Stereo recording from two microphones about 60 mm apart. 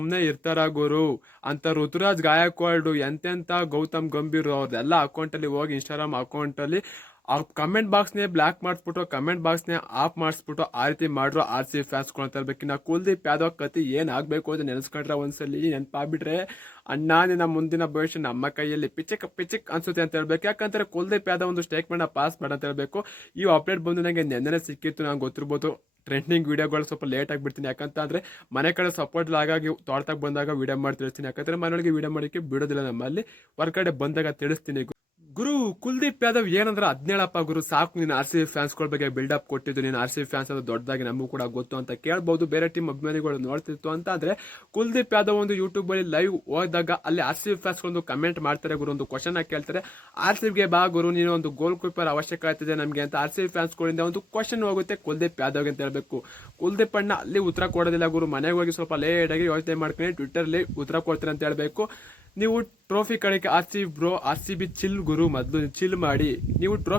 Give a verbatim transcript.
ಸುಮ್ಮನೆ ಇರ್ತಾರ ಗುರು ಅಂತ ಋತುರಾಜ್ ಗಾಯಕ್ವಾಡ್ ಎಂತೆಂಥ ಗೌತಮ್ ಗಂಭೀರ್ ಅವ್ರದ್ದೆಲ್ಲ ಅಕೌಂಟಲ್ಲಿ ಹೋಗಿ ಇನ್ಸ್ಟಾಗ್ರಾಮ್ ಅಕೌಂಟಲ್ಲಿ ಆ ಕಮೆಂಟ್ ಬಾಕ್ಸ್ನೇ ಬ್ಲಾಕ್ ಮಾಡಿಸ್ಬಿಟ್ಟು ಕಮೆಂಟ್ ಬಾಕ್ಸ್ನೇ ಆಫ್ ಮಾಡಿಸ್ಬಿಟ್ಟು ಆ ರೀತಿ ಮಾಡಿದ್ರು ಆರ್ ಸಿ ಫ್ಯಾನ್ಸ್ಗಳು ಅಂತ ಇರ್ಬೇಕು. ನಾ ಕುಲ್ದೀಪ್ ಯಾದವ್ ಕತಿ ಏನಾಗಬೇಕು ಅಂತ ನೆನೆಸ್ಕೊಂಡ್ರೆ ಒಂದ್ಸಲಿ ನೆನಪಾಗ್ಬಿಟ್ರೆ ಅಣ್ಣ ನಿನ್ನ ಮುಂದಿನ ಭವಿಷ್ಯ ನಮ್ಮ ಕೈಯಲ್ಲಿ ಪಿಚಕ್ ಪಿಚಕ್ ಅನ್ಸುತ್ತೆ ಅಂತ ಹೇಳ್ಬೇಕು. ಯಾಕಂದ್ರೆ ಕುಲ್ದೀಪ್ ಯಾದವ್ ಒಂದು ಸ್ಟೇಟ್ಮೆಂಟ್ ಪಾಸ್ ಮಾಡ ಅಂತ ಹೇಳ್ಬೇಕು. ಈ ಅಪ್ಡೇಟ್ ಬಂದು ನನಗೆ ನೆನ್ನೆ ಸಿಕ್ಕಿತ್ತು, ನಂಗೆ ಗೊತ್ತಿರ್ಬೋದು. ಟ್ರೆಂಡಿಂಗ್ ವೀಡಿಯೋಗಳು ಸ್ವಲ್ಪ ಲೇಟ್ ಆಗಿಬಿಡ್ತೀನಿ, ಯಾಕಂತಂದ್ರೆ ಮನೆ ಕಡೆ ಸಪೋರ್ಟ್ ಆಗಾಗಿ ತೋಟದಾಗ ಬಂದಾಗ ವೀಡಿಯೋ ಮಾಡಿ ತಿಳಿಸ್ತೀನಿ. ಯಾಕಂದ್ರೆ ಮನೆಯೊಳಗೆ ವೀಡಿಯೋ ಮಾಡೋಕ್ಕೆ ಬಿಡೋದಿಲ್ಲ, ನಮ್ಮಲ್ಲಿ ಹೊರಗಡೆ ಬಂದಾಗ ತಿಳಿಸ್ತೀನಿ. ಗುರು ಕುಲ್ದೀಪ್ ಯಾದವ್ ಏನಂದ್ರೆ ಹದಿನೇಳಪ್ಪ ಗುರು ಸಾಕು, ನೀನು ಆರ್ ಸಿ ಬಿ ಫ್ಯಾನ್ಸ್ಗಳ ಬಗ್ಗೆ ಬಿಲ್ಡಪ್ ಕೊಟ್ಟಿದ್ದು, ನೀನು ಆರ್ ಸಿ ಬಿ ಫ್ಯಾನ್ಸ್ ಅದು ದೊಡ್ಡದಾಗಿ ನಮಗೂ ಕೂಡ ಗೊತ್ತು ಅಂತ ಕೇಳ್ಬೋದು. ಬೇರೆ ಟೀಮ್ ಅಭಿಮಾನಿಗಳು ನೋಡ್ತಿತ್ತು ಅಂತ ಅಂದ್ರೆ ಕುಲ್ದೀಪ್ ಯಾದವ್ ಒಂದು ಯೂಟ್ಯೂಬ್ ಅಲ್ಲಿ ಲೈವ್ ಹೋದಾಗ ಅಲ್ಲಿ ಆರ್ ಸಿ ಬಿ ಫ್ಯಾನ್ಸ್ ಒಂದು ಕಮೆಂಟ್ ಮಾಡ್ತಾರೆ ಗುರು, ಒಂದು ಕ್ವಶನ್ ಕೇಳ್ತಾರೆ, ಆರ್ ಸಿ ಬಿಗೆ ಬಾ ಗುರು, ನೀನು ಒಂದು ಗೋಲ್ ಕೀಪರ್ ಅವಶ್ಯಕತೆ ಇದೆ ನಮಗೆ ಅಂತ ಆರ್ ಸಿ ಬಿ ಫ್ಯಾನ್ಸ್ಗಳಿಂದ ಒಂದು ಕ್ವಶನ್ ಹೋಗುತ್ತೆ ಕುಲ್ದೀಪ್ ಯಾದವ್ ಅಂತ ಹೇಳ್ಬೇಕು. ಕುಲ್ದೀಪ್ ಅಣ್ಣ ಅಲ್ಲಿ ಉತ್ತರ ಕೊಡೋದಿಲ್ಲ ಗುರು, ಮನೆಗೆ ಹೋಗಿ ಸ್ವಲ್ಪ ಲೇಟ್ ಆಗಿ ಯೋಚನೆ ಮಾಡ್ಕೊಂಡು ಟ್ವಿಟರ್ ಅಲ್ಲಿ ಉತ್ತರ ಕೊಡ್ತಾರೆ ಅಂತ ಹೇಳ್ಬೇಕು. ನೀವು ಟ್ರೋಫಿ ಕಡೆಗೆ R C bro R C B chill ಗುರು, ಮೊದಲು ಚಿಲ್ ಮಾಡಿ ನೀವು ಟ್ರೋಫಿ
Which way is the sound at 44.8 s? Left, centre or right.
Left.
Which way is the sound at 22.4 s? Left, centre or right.
Left.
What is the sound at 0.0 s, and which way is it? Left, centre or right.
Speech, left.